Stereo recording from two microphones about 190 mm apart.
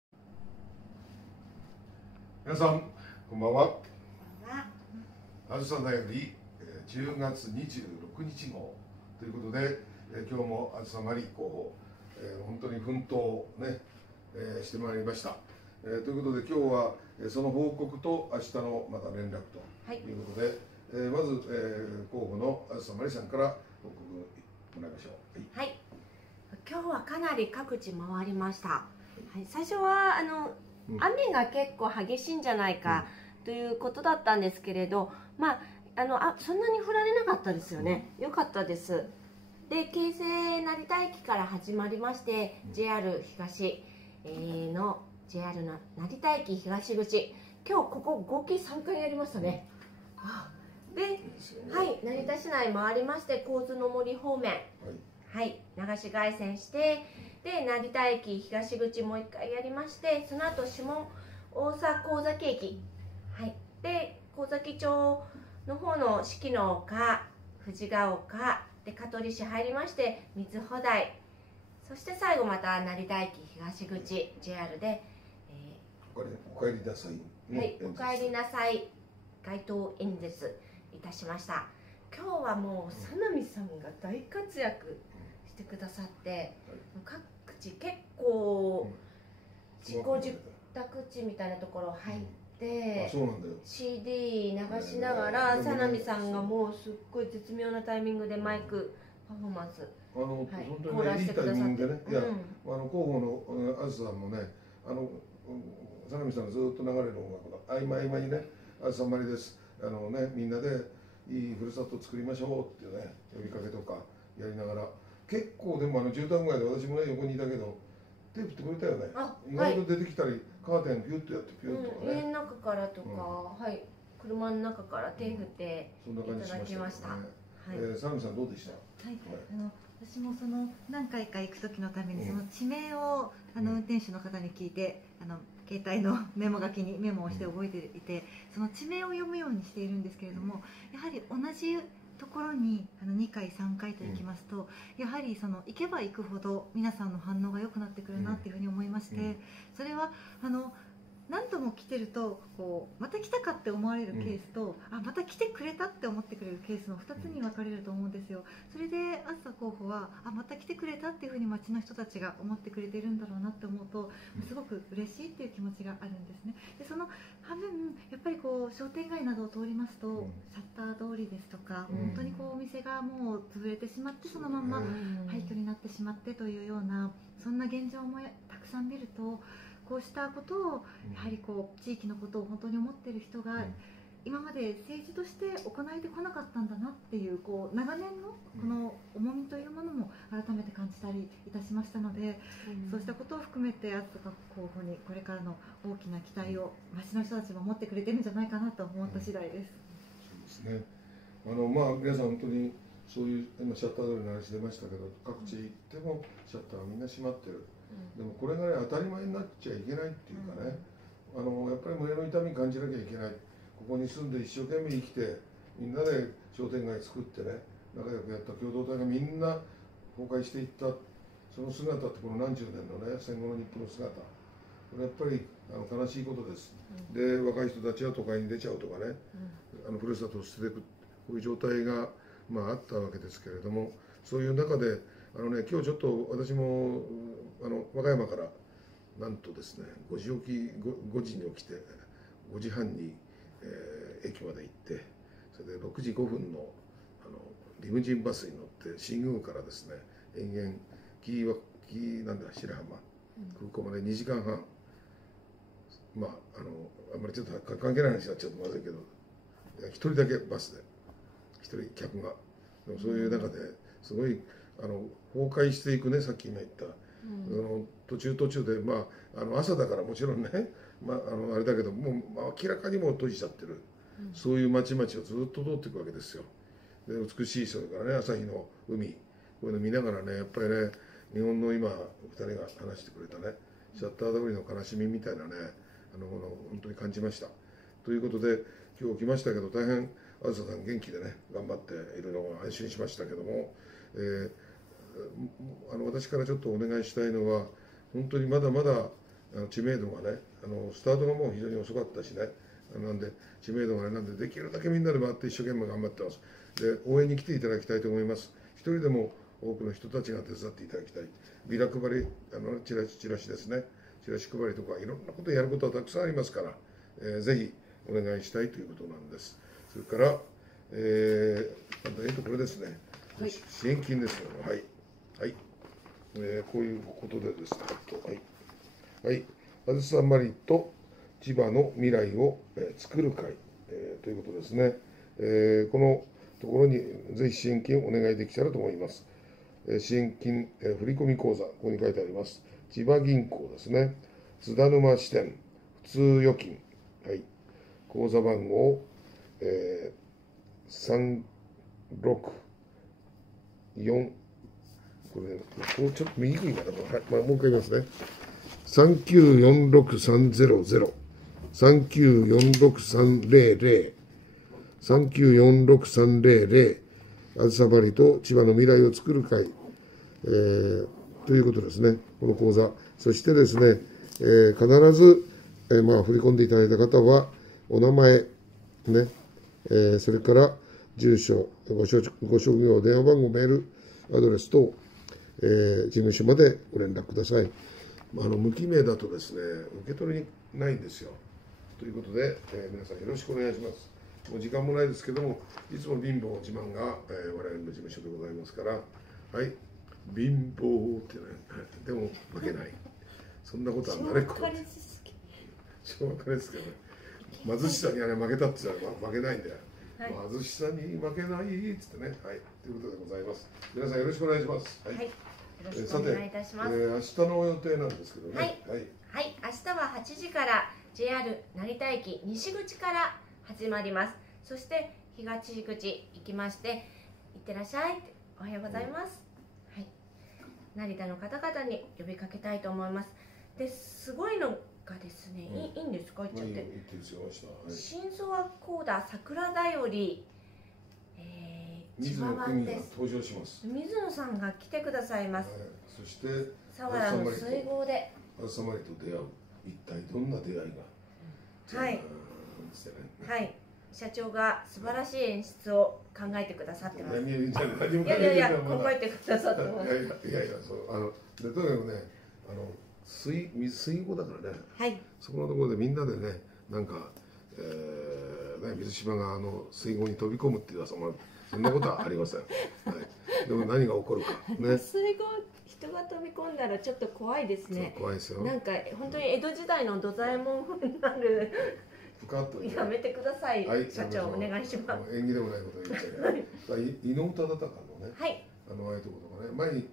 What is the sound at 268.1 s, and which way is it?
A man's voice, centre (ahead or behind).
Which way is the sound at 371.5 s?
30° left (ahead or behind).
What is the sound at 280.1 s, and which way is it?
Speech, centre (ahead or behind).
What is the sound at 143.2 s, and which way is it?
A woman's voice, centre (ahead or behind).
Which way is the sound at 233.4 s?
Centre (ahead or behind).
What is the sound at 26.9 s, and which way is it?
A woman's voice, centre (ahead or behind).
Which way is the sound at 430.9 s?
Centre (ahead or behind).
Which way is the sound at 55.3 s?
5° right (ahead or behind).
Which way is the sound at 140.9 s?
Centre (ahead or behind).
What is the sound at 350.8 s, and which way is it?
Speech, centre (ahead or behind).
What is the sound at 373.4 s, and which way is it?
Speech, 30° left (ahead or behind).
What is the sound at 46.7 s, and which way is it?
A woman's voice, 20° right (ahead or behind).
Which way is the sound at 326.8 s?
5° left (ahead or behind).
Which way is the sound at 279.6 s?
Centre (ahead or behind).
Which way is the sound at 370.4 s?
45° left (ahead or behind).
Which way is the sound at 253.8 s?
Centre (ahead or behind).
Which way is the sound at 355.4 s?
Centre (ahead or behind).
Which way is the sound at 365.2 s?
40° left (ahead or behind).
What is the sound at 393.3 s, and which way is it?
Speech, centre (ahead or behind).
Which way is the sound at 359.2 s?
45° left (ahead or behind).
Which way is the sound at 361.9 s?
30° left (ahead or behind).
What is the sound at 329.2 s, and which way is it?
Speech, centre (ahead or behind).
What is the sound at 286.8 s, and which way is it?
Speech, centre (ahead or behind).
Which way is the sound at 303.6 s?
Centre (ahead or behind).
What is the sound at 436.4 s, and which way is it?
A woman's voice, 5° right (ahead or behind).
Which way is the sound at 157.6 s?
5° right (ahead or behind).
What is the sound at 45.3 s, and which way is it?
A woman's voice, 20° right (ahead or behind).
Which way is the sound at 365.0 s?
20° left (ahead or behind).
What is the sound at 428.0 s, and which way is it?
A woman's voice, centre (ahead or behind).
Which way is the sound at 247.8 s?
Centre (ahead or behind).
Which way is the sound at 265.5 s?
Centre (ahead or behind).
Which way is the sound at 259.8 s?
Centre (ahead or behind).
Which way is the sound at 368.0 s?
30° left (ahead or behind).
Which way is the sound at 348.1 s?
Centre (ahead or behind).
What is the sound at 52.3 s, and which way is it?
A woman's voice, 15° right (ahead or behind).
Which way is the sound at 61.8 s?
Centre (ahead or behind).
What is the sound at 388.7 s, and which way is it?
Speech, 20° left (ahead or behind).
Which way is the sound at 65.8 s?
5° right (ahead or behind).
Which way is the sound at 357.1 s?
15° left (ahead or behind).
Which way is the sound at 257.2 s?
Centre (ahead or behind).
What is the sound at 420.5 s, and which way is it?
A woman's voice, centre (ahead or behind).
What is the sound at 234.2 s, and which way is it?
Speech, centre (ahead or behind).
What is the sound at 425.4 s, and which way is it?
A woman's voice, centre (ahead or behind).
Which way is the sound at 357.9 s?
35° left (ahead or behind).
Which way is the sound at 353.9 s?
Centre (ahead or behind).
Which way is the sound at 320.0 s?
Centre (ahead or behind).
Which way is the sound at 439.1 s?
Centre (ahead or behind).